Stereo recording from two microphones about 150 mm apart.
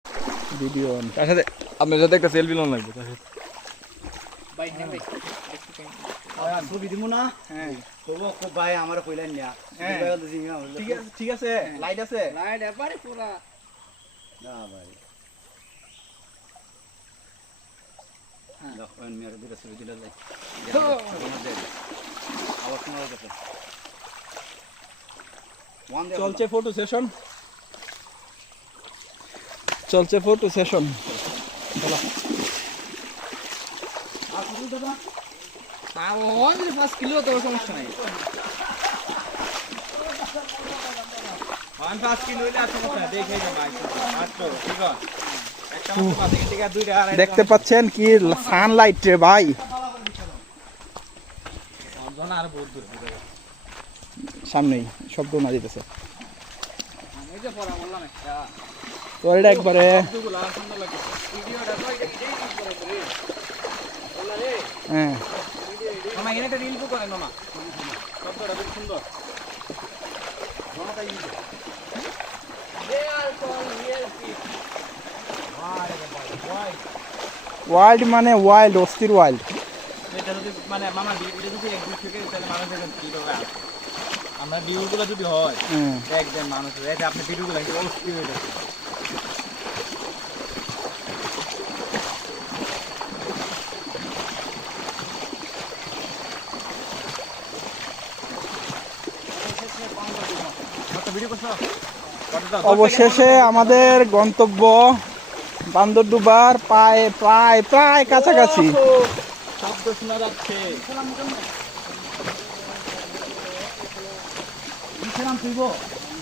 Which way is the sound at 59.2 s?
40° right (ahead or behind).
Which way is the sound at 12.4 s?
90° right.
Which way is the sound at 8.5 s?
90° right.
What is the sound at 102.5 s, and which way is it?
Speech, centre (ahead or behind).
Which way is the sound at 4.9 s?
15° right (ahead or behind).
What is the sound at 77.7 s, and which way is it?
Speech, 15° right (ahead or behind).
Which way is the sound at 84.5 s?
35° left (ahead or behind).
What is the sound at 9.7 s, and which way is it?
Speech, 10° right (ahead or behind).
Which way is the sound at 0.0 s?
20° right (ahead or behind).